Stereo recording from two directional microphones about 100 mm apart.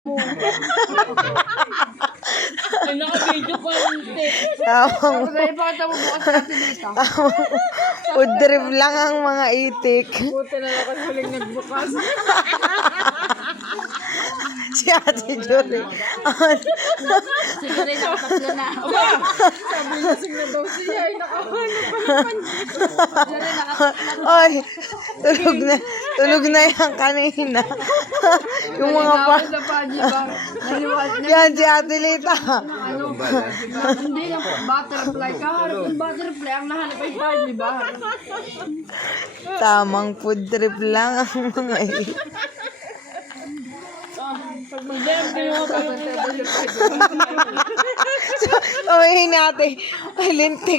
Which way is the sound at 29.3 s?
35° left (ahead or behind).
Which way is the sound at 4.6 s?
35° left (ahead or behind).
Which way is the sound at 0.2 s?
35° left (ahead or behind).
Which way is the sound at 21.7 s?
25° left (ahead or behind).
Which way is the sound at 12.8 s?
25° left (ahead or behind).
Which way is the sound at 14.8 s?
40° left (ahead or behind).